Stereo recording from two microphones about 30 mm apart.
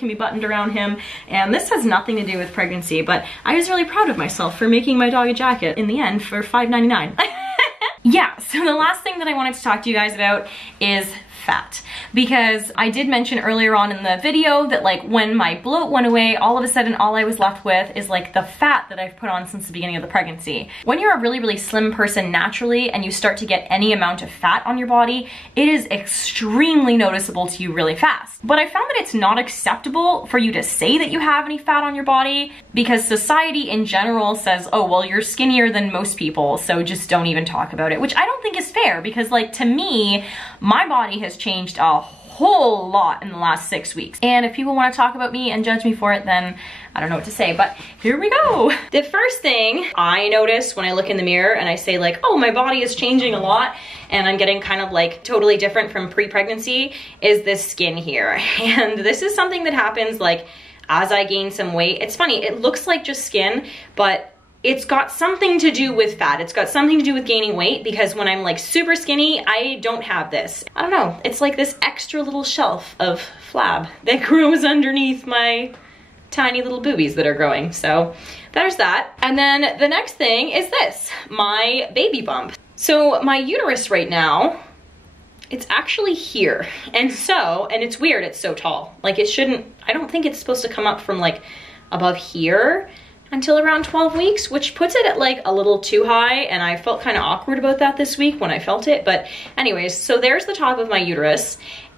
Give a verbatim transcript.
can be buttoned around him, and this has nothing to do with pregnancy, but I was really proud of myself for making my dog a jacket in the end for five ninety-nine. Yeah, so the last thing that I wanted to talk to you guys about is fat, because I did mention earlier on in the video that like when my bloat went away, all of a sudden all I was left with is like the fat that I've put on since the beginning of the pregnancy. When you're a really really slim person naturally and you start to get any amount of fat on your body, it is extremely noticeable to you really fast. But I found that it's not acceptable for you to say that you have any fat on your body, because society in general says, oh well, you're skinnier than most people, so just don't even talk about it, which I don't think is fair, because like to me, my body has changed a whole lot in the last six weeks. And if people want to talk about me and judge me for it, then I don't know what to say, but here we go. The first thing I notice when I look in the mirror and I say like, oh, my body is changing a lot and I'm getting kind of like totally different from pre-pregnancy, is this skin here. And this is something that happens like as I gain some weight. It's funny, it looks like just skin, but it's got something to do with fat. It's got something to do with gaining weight, because when I'm like super skinny, I don't have this. I don't know, it's like this extra little shelf of flab that grows underneath my tiny little boobies that are growing. So there's that. And then the next thing is this, my baby bump. So my uterus right now, it's actually here. And so, and it's weird, it's so tall. Like it shouldn't, I don't think it's supposed to come up from like above here until around twelve weeks, which puts it at like a little too high, and I felt kind of awkward about that this week when I felt it. But anyways, so there's the top of my uterus,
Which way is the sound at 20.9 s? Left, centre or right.
Centre.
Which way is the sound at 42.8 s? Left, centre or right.
Centre.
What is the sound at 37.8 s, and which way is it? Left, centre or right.
A woman's voice, centre.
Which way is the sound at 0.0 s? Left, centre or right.
Centre.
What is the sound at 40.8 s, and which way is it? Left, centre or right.
A woman's voice, centre.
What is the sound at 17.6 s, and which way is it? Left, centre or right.
A woman's voice, centre.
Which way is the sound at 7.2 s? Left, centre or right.
Centre.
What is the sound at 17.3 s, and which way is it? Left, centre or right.
Speech, left.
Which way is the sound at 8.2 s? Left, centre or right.
Centre.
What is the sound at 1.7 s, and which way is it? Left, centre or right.
Speech, centre.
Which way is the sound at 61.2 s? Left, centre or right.
Centre.